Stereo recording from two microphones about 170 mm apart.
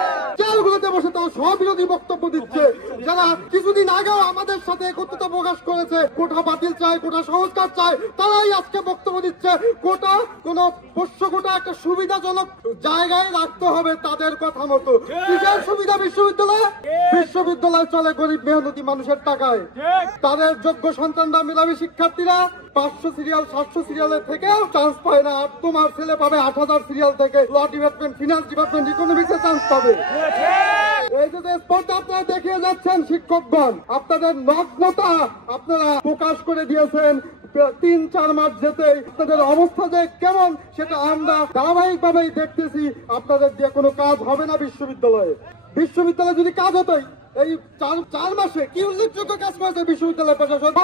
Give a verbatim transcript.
চেয়ারগুলোতে বসে তাও সহবিরোধী বক্তব্য দিচ্ছে, যারা কিছুদিন আগেও আমাদের সাথে একত্রতা প্রকাশ করেছে, কোটা বাতিল চায়, কোটা সংস্কার চায়, তারাই আজকে বক্তব্য দিচ্ছে কোটা কোন পোষ্য কোটা একটা সুবিধাজনক জায়গায় রাখতে হবে তাদের কথা মতো। কিসের সুবিধা বিশ্ববিদ্যালয়ে? বিশ্ববিদ্যালয় চলে গরিব মেহনতি মানুষের টাকায়। তাদের যোগ্য সন্তানরা মেধাবী শিক্ষার্থীরা পাঁচশো সিরিয়াল সাতশো সিরিয়ালের থেকেও চান্স পায় না, আর তোমার ছেলে পাবে আট হাজার সিরিয়াল থেকে। ল ডিপার্টমেন্ট, ফিনান্স ডিপার্টমেন্ট, ইকোনমিক্সে চান্স পাবে। এই যে স্পর্ধা আপনারা দেখিয়ে যাচ্ছেন শিক্ষকগণ, আপনাদের নগ্নতা আপনারা প্রকাশ করে দিয়েছেন তিন চার মাস যেতেই। আপনাদের অবস্থা যে কেমন সেটা আমরা ধারাবাহিক ভাবেই দেখতেছি। আপনাদের দিয়ে কোনো কাজ হবে না বিশ্ববিদ্যালয়ে। বিশ্ববিদ্যালয়ে যদি কাজ হতোই এই চার চার মাসে কি উল্লেখযোগ্য কাজ করেছে বিশ্ববিদ্যালয় প্রশাসন?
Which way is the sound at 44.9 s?
45° left (ahead or behind).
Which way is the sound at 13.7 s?
35° left (ahead or behind).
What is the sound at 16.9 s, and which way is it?
Speech, 40° left (ahead or behind).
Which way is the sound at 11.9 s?
40° left (ahead or behind).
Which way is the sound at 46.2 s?
30° left (ahead or behind).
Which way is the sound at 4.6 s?
35° left (ahead or behind).